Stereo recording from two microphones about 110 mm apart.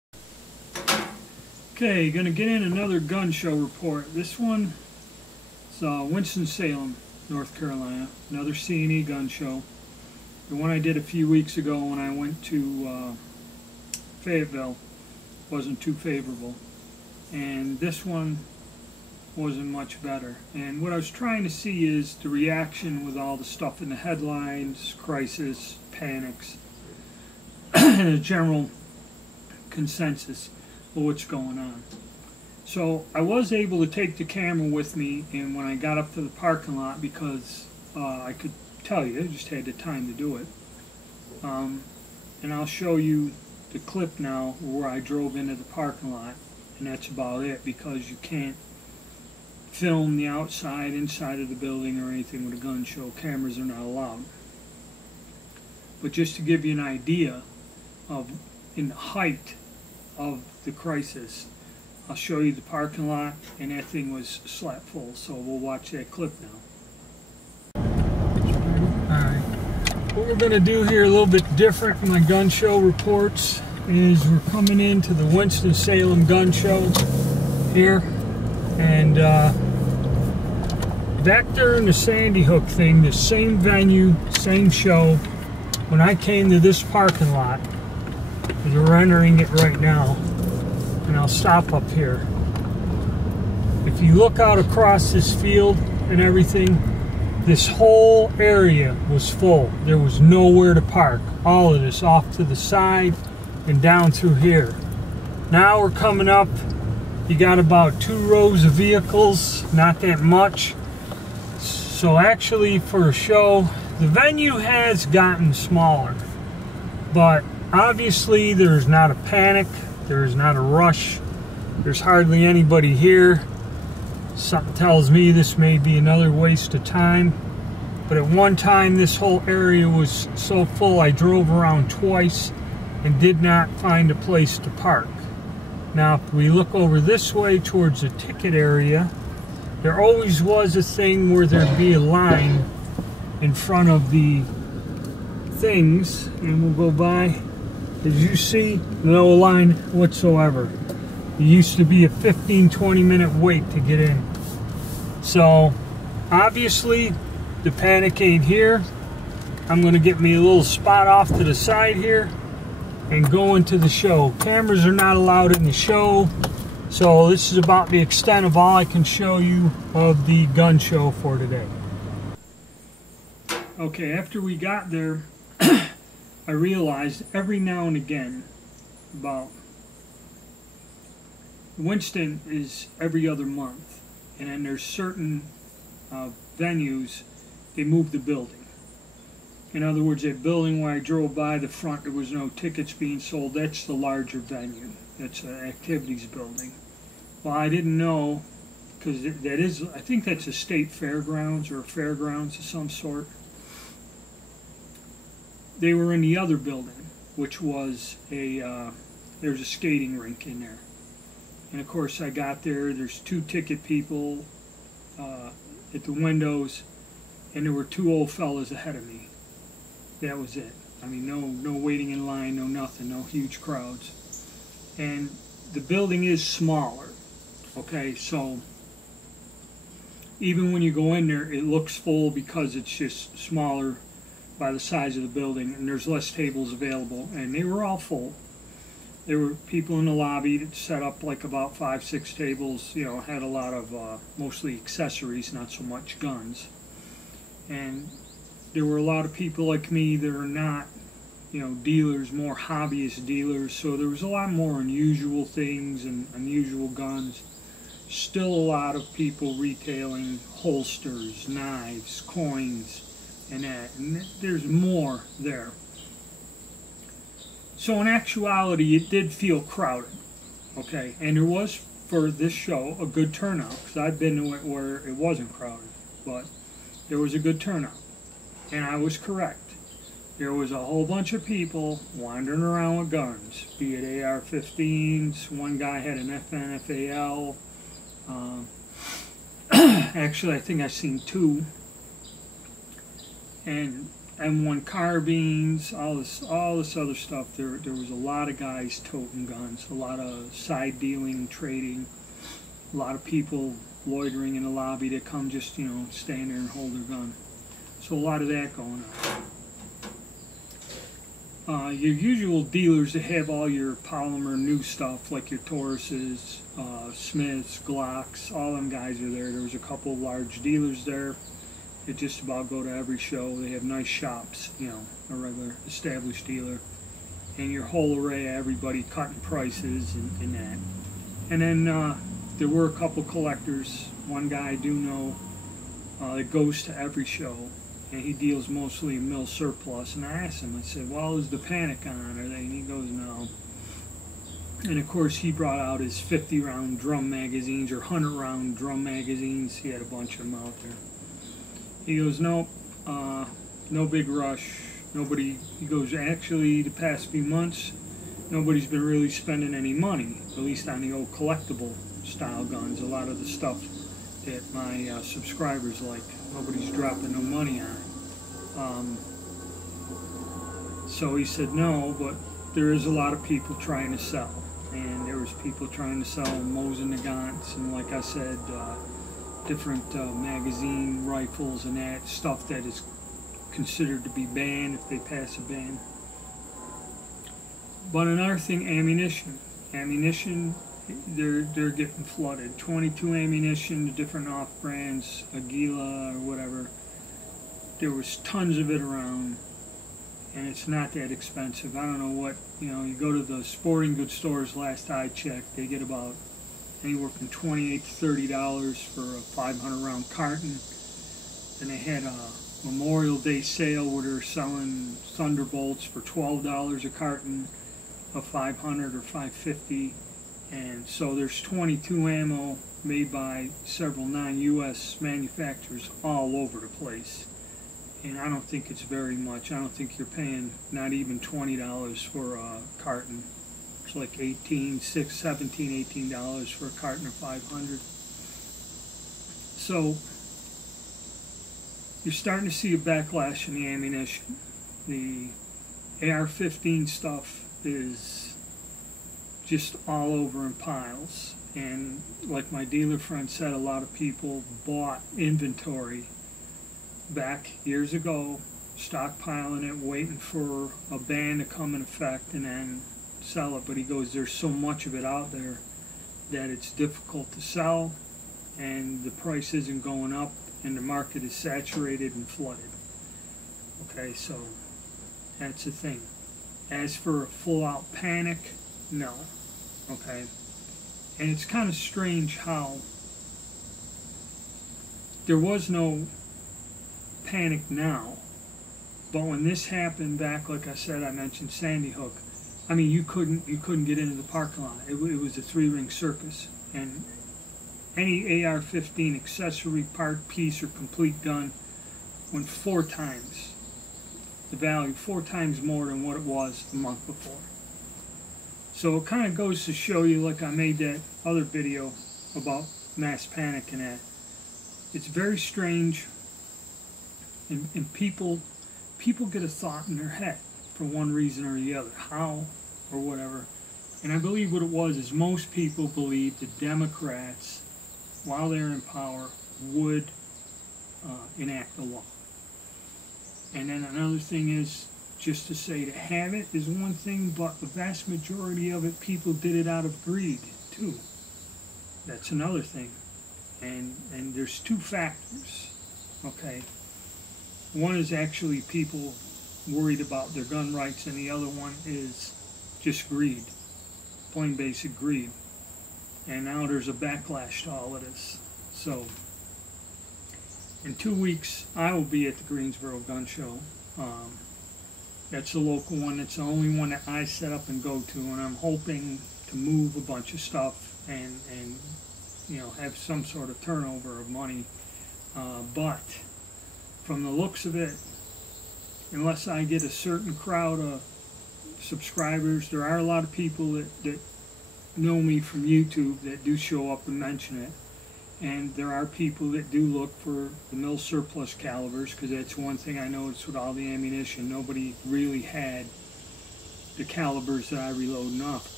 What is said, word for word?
Okay, gonna get in another gun show report. This one is uh, Winston-Salem, North Carolina. Another C and E gun show. The one I did a few weeks ago when I went to uh, Fayetteville wasn't too favorable, and this one wasn't much better. And what I was trying to see is the reaction with all the stuff in the headlines, crisis, panics, and a general consensus of what's going on. So I was able to take the camera with me, and when I got up to the parking lot, because uh, I could tell you, I just had the time to do it. Um, and I'll show you the clip now where I drove into the parking lot, and that's about it, because you can't film the outside, inside of the building or anything with a gun show. Cameras are not allowed. But just to give you an idea of in the height of the crisis, I'll show you the parking lot, and that thing was slap full. So we'll watch that clip now. Alright, what we're going to do here a little bit different in my gun show reports is we're coming into the Winston-Salem gun show here, and uh, back during the Sandy Hook thing, the same venue, same show, when I came to this parking lot, we're entering it right now, and I'll stop up here. If you look out across this field and everything, this whole area was full. There was nowhere to park. All of this off to the side and down through here. Now we're coming up, you got about two rows of vehicles, not that much. So actually for a show, the venue has gotten smaller, but obviously there's not a panic, there's not a rush, there's hardly anybody here. Something tells me this may be another waste of time, but at one time this whole area was so full I drove around twice and did not find a place to park. Now if we look over this way towards the ticket area, there always was a thing where there'd be a line in front of the things, and we'll go by. As you see, no line whatsoever. It used to be a fifteen to twenty minute wait to get in. So obviously the panic ain't here. I'm going to get me a little spot off to the side here and go into the show. Cameras are not allowed in the show, so this is about the extent of all I can show you of the gun show for today. Okay, after we got there, I realized every now and again about Winston is every other month, and then there's certain uh, venues they move the building. In other words, that building where I drove by the front, there was no tickets being sold. That's the larger venue. That's an activities building. Well, I didn't know, because that is, I think that's a state fairgrounds or a fairgrounds of some sort. They were in the other building, which was a, uh, there's a skating rink in there. And of course I got there, there's two ticket people uh, at the windows, and there were two old fellas ahead of me. That was it. I mean, no, no waiting in line, no nothing, no huge crowds. And the building is smaller, okay, so even when you go in there, it looks full because it's just smaller by the size of the building, and there's less tables available, and they were all full. There were people in the lobby that set up like about five, six tables, you know, had a lot of uh, mostly accessories, not so much guns. And there were a lot of people like me that are not, you know, dealers, more hobbyist dealers, so there was a lot more unusual things and unusual guns. Still a lot of people retailing holsters, knives, coins, and that, and there's more there. So in actuality, it did feel crowded, okay, and there was, for this show, a good turnout, because I've been to it where it wasn't crowded, but there was a good turnout, and I was correct. There was a whole bunch of people wandering around with guns, be it A R fifteens, one guy had an F N F A L, um, actually I think I've seen two, and M one carbines, all this, all this other stuff. There, there was a lot of guys toting guns, a lot of side dealing, trading, a lot of people loitering in the lobby that come just, you know, stand there and hold their gun. So a lot of that going on. Uh, your usual dealers that have all your polymer new stuff, like your Tauruses, uh, Smiths, Glocks, all them guys are there. There was a couple of large dealers there that just about go to every show. They have nice shops, you know, a regular established dealer. And your whole array of everybody cutting prices and, and that. And then uh, there were a couple collectors. One guy I do know uh, that goes to every show, and he deals mostly in mill surplus. And I asked him, I said, well, is the Panic on? Are they? And he goes, no. And of course he brought out his fifty round drum magazines or one hundred round drum magazines. He had a bunch of them out there. He goes, nope, uh, no big rush. Nobody, he goes, actually the past few months, nobody's been really spending any money, at least on the old collectible style guns. A lot of the stuff that my uh, subscribers like, nobody's dropping no money on it. Um, so he said no, but there is a lot of people trying to sell. And there was people trying to sell Mosin Nagants and, like I said, uh, different uh, magazine rifles and that stuff that is considered to be banned if they pass a ban. But another thing, ammunition. Ammunition, they're they're getting flooded. twenty-two ammunition, the different off-brands, Aguila or whatever. There was tons of it around, and it's not that expensive. I don't know what, you know, you go to the sporting goods stores, last I checked, they get about anywhere from twenty-eight to thirty dollars for a five hundred round carton. And they had a Memorial Day sale where they're selling Thunderbolts for twelve dollars a carton of five hundred or five fifty, and so there's twenty-two ammo made by several non U S manufacturers all over the place, and I don't think it's very much. I don't think you're paying not even twenty dollars for a carton. It's like eighteen, six, seventeen, eighteen dollars for a carton of five hundred. So you're starting to see a backlash in the ammunition. The A R fifteen stuff is just all over in piles. And like my dealer friend said, a lot of people bought inventory back years ago, stockpiling it, waiting for a ban to come in effect and then sell it. But he goes, there's so much of it out there that it's difficult to sell, and the price isn't going up, and the market is saturated and flooded. Okay, so that's the thing. As for a full-out panic, no. Okay, and it's kind of strange how there was no panic now, but when this happened back, like I said, I mentioned Sandy Hook. I mean, you couldn't you couldn't get into the parking lot. It, it was a three-ring circus, and any A R fifteen accessory, part, piece, or complete gun went four times the value, four times more than what it was the month before. So it kind of goes to show you, like I made that other video about mass panic and that. It's very strange, and, and people, people get a thought in their head for one reason or the other, how or whatever. And I believe what it was is most people believed the Democrats, while they're in power, would uh, enact the law. And then another thing is, just to say to have it is one thing, but the vast majority of it, people did it out of greed too. That's another thing. And and there's two factors, okay? One is actually people worried about their gun rights, and the other one is just greed, plain basic greed. And now there's a backlash to all of this. So in two weeks, I will be at the Greensboro Gun Show. Um, that's the local one. It's the only one that I set up and go to, and I'm hoping to move a bunch of stuff and, and you know, have some sort of turnover of money. Uh, but from the looks of it, unless I get a certain crowd of subscribers, there are a lot of people that, that know me from YouTube that do show up and mention it. And there are people that do look for the mill surplus calibers, because that's one thing I noticed with all the ammunition. Nobody really had the calibers that I reload enough.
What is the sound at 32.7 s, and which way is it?
Speech, 10° left (ahead or behind).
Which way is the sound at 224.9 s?
5° left (ahead or behind).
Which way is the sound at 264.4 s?
5° left (ahead or behind).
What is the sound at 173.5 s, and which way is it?
Speech, 5° left (ahead or behind).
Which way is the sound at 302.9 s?
5° left (ahead or behind).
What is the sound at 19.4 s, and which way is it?
A man's voice, 5° left (ahead or behind).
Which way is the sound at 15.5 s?
5° left (ahead or behind).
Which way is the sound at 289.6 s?
Centre (ahead or behind).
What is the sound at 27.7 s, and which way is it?
Speech, centre (ahead or behind).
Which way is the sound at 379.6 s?
Centre (ahead or behind).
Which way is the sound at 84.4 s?
45° left (ahead or behind).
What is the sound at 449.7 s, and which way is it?
Speech, 5° left (ahead or behind).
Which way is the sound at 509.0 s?
5° left (ahead or behind).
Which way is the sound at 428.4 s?
5° left (ahead or behind).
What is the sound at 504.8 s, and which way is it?
Speech, 5° left (ahead or behind).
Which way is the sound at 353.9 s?
5° left (ahead or behind).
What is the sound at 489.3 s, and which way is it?
Speech, 5° left (ahead or behind).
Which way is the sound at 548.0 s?
5° left (ahead or behind).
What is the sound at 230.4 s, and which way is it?
A man's voice, centre (ahead or behind).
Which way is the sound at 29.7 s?
Centre (ahead or behind).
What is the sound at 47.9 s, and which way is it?
Speech, 5° left (ahead or behind).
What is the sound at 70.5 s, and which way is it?
Speech, 35° left (ahead or behind).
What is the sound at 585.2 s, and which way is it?
Speech, 5° left (ahead or behind).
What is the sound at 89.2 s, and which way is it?
Speech, 35° left (ahead or behind).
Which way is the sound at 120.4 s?
35° left (ahead or behind).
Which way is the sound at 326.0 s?
5° left (ahead or behind).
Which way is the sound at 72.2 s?
40° left (ahead or behind).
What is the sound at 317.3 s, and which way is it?
Speech, 5° left (ahead or behind).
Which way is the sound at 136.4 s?
45° left (ahead or behind).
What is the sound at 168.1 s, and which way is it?
Speech, 40° left (ahead or behind).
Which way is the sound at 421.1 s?
5° left (ahead or behind).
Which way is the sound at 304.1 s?
5° left (ahead or behind).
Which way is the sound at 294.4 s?
5° left (ahead or behind).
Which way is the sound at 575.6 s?
Centre (ahead or behind).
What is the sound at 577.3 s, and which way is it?
Speech, 5° left (ahead or behind).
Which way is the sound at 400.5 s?
5° left (ahead or behind).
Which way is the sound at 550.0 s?
5° left (ahead or behind).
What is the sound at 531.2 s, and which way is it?
Insect, 5° left (ahead or behind).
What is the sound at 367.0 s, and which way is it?
Speech, 5° left (ahead or behind).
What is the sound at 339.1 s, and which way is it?
Speech, 5° left (ahead or behind).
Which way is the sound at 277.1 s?
5° left (ahead or behind).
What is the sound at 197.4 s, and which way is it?
Speech, 5° left (ahead or behind).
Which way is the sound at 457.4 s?
5° left (ahead or behind).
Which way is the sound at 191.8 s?
Centre (ahead or behind).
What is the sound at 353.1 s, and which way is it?
Cricket, 5° left (ahead or behind).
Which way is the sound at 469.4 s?
5° left (ahead or behind).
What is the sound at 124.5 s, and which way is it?
Speech, 40° left (ahead or behind).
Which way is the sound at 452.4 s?
5° left (ahead or behind).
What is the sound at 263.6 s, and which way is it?
Cricket, 5° left (ahead or behind).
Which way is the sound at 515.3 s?
5° left (ahead or behind).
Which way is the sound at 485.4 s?
5° left (ahead or behind).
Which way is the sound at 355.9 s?
5° left (ahead or behind).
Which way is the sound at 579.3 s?
5° left (ahead or behind).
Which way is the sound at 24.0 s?
5° left (ahead or behind).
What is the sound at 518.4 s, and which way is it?
Speech, centre (ahead or behind).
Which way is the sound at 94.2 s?
45° left (ahead or behind).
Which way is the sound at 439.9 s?
5° left (ahead or behind).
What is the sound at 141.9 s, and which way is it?
Speech, 40° left (ahead or behind).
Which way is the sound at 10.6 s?
5° left (ahead or behind).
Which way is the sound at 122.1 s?
45° left (ahead or behind).